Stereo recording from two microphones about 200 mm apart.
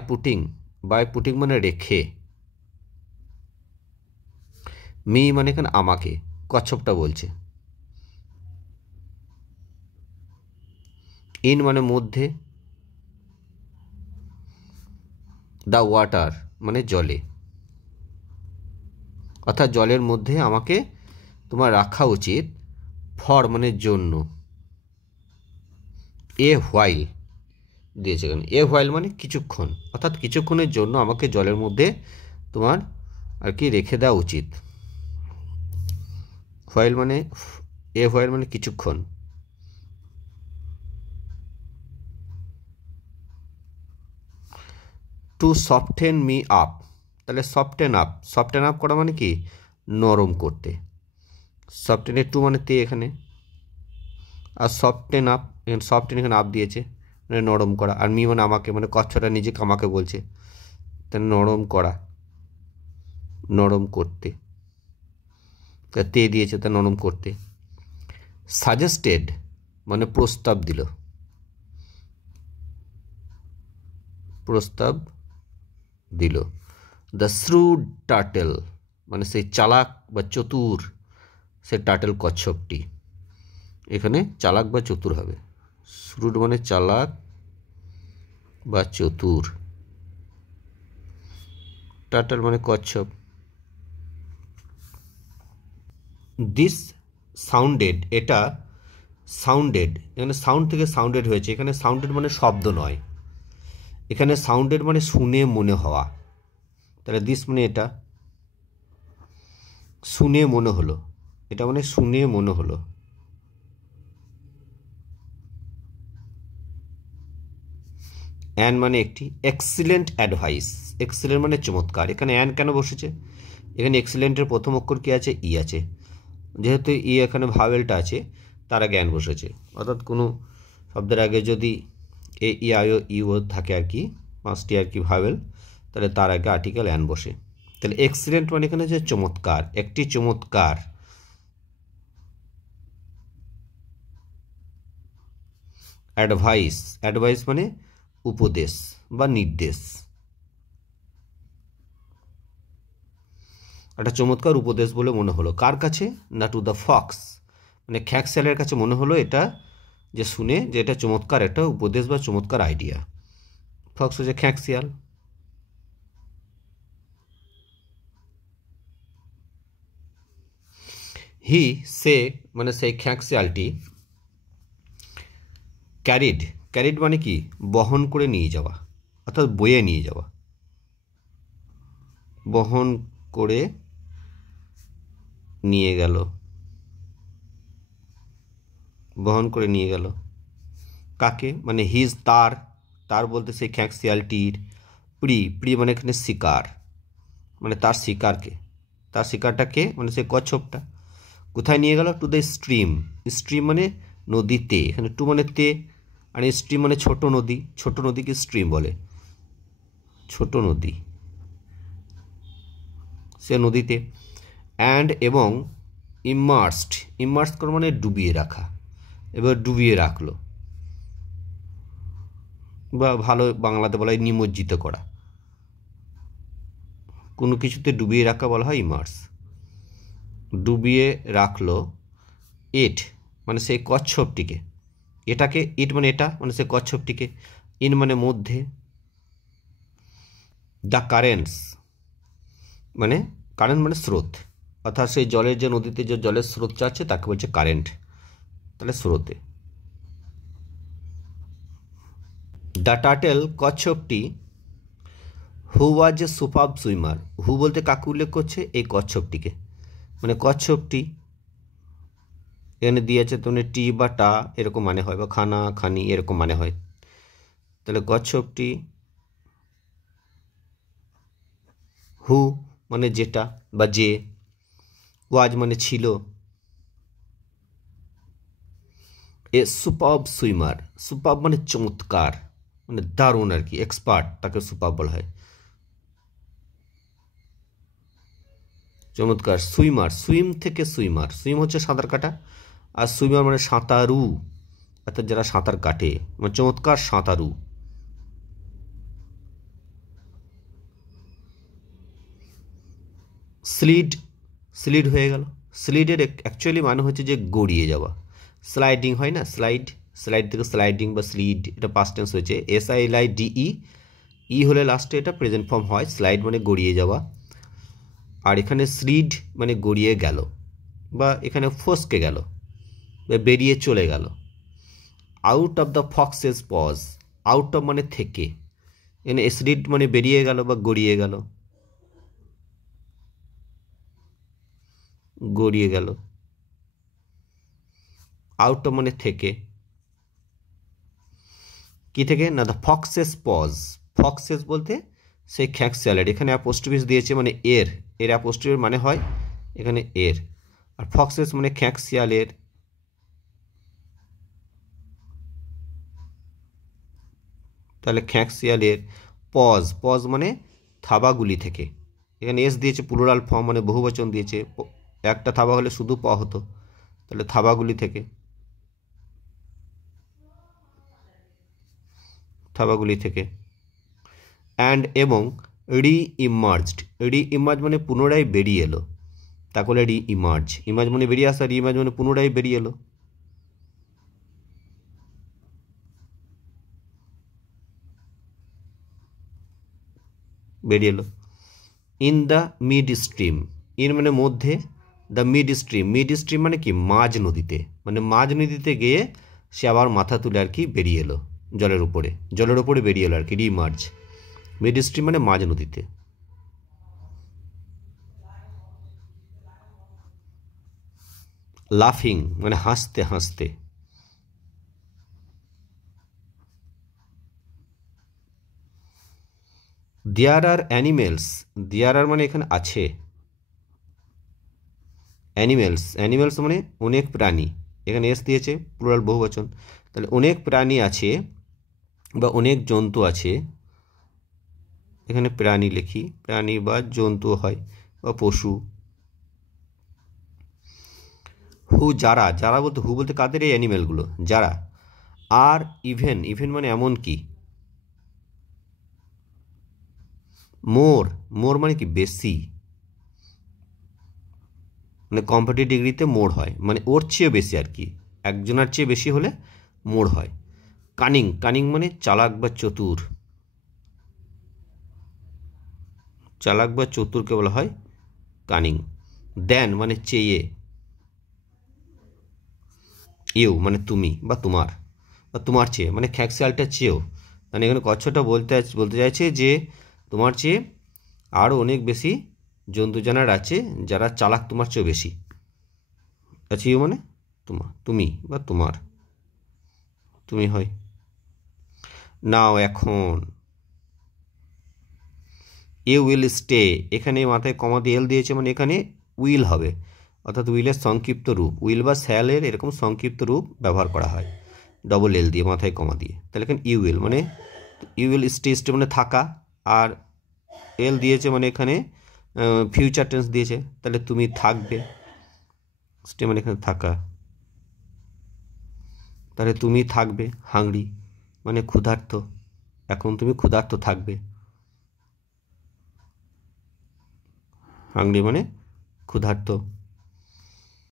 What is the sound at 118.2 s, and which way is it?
Speech, 40° left (ahead or behind).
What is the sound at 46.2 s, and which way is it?
Speech, 45° left (ahead or behind).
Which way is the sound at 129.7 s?
20° left (ahead or behind).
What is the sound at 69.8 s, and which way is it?
Speech, 45° left (ahead or behind).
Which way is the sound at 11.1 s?
45° left (ahead or behind).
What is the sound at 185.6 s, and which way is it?
Speech, 40° left (ahead or behind).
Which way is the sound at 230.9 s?
40° left (ahead or behind).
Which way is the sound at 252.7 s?
40° left (ahead or behind).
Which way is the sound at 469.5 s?
45° left (ahead or behind).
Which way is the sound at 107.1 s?
35° left (ahead or behind).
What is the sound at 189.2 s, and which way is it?
Speech, 40° left (ahead or behind).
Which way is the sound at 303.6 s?
40° left (ahead or behind).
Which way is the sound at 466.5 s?
45° left (ahead or behind).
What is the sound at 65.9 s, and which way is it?
Speech, 45° left (ahead or behind).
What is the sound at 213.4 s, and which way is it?
Speech, 40° left (ahead or behind).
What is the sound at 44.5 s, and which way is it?
Snort, 45° left (ahead or behind).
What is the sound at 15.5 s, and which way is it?
Speech, 45° left (ahead or behind).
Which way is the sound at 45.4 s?
45° left (ahead or behind).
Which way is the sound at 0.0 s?
45° left (ahead or behind).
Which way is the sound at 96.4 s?
35° left (ahead or behind).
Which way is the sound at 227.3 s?
40° left (ahead or behind).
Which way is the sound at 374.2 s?
40° left (ahead or behind).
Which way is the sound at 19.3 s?
45° left (ahead or behind).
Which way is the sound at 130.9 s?
35° left (ahead or behind).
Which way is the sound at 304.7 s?
40° left (ahead or behind).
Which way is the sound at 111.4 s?
40° left (ahead or behind).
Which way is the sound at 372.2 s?
40° left (ahead or behind).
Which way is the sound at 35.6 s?
45° left (ahead or behind).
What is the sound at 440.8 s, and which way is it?
Speech, 40° left (ahead or behind).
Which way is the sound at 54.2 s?
45° left (ahead or behind).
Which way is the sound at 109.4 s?
35° left (ahead or behind).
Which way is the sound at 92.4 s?
50° left (ahead or behind).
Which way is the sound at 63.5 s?
45° left (ahead or behind).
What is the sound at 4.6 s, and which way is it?
Speech, 45° left (ahead or behind).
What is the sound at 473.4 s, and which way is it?
Speech, 45° left (ahead or behind).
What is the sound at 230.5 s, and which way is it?
Speech, 40° left (ahead or behind).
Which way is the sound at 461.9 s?
45° left (ahead or behind).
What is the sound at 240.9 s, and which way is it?
Speech, 40° left (ahead or behind).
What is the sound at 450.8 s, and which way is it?
Speech, 45° left (ahead or behind).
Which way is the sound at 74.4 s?
45° left (ahead or behind).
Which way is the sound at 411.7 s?
40° left (ahead or behind).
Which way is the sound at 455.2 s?
45° left (ahead or behind).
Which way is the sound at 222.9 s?
40° left (ahead or behind).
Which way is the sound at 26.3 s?
45° left (ahead or behind).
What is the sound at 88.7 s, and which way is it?
Speech, 45° left (ahead or behind).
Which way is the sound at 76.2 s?
45° left (ahead or behind).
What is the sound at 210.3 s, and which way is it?
Speech, 35° left (ahead or behind).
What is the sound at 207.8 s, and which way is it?
Speech, 40° left (ahead or behind).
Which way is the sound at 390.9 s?
45° left (ahead or behind).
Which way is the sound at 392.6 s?
45° left (ahead or behind).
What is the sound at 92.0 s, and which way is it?
A man's voice, 50° left (ahead or behind).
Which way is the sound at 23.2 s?
50° left (ahead or behind).